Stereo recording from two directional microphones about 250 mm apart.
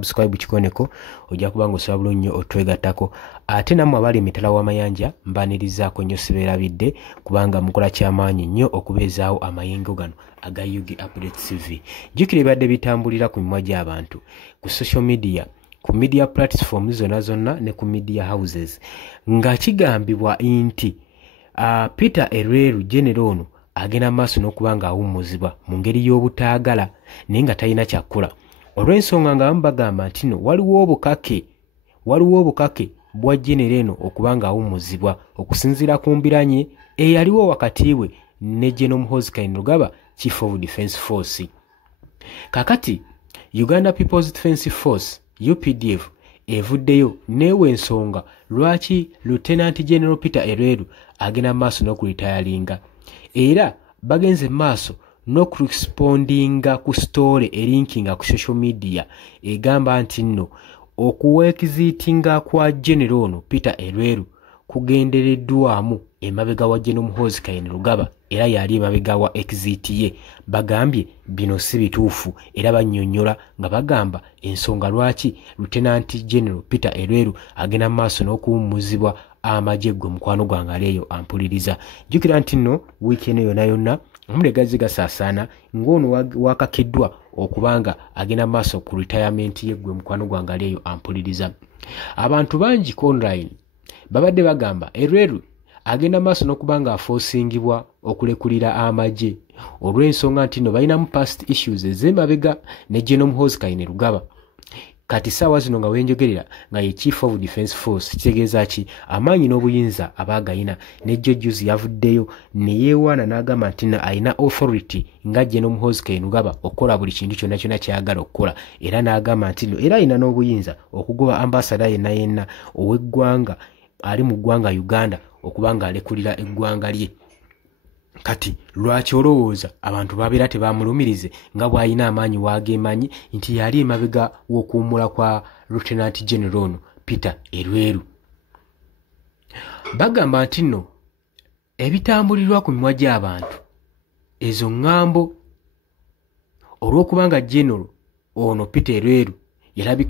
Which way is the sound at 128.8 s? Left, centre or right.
Left.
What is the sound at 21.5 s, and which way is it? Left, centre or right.
Speech, left.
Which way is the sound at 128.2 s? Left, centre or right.
Left.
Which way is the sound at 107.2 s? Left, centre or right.
Left.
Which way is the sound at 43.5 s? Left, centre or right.
Left.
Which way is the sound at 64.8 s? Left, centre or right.
Left.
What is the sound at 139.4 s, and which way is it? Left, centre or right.
Speech, left.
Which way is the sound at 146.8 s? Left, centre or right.
Left.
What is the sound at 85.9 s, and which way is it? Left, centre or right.
Speech, left.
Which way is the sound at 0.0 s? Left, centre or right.
Left.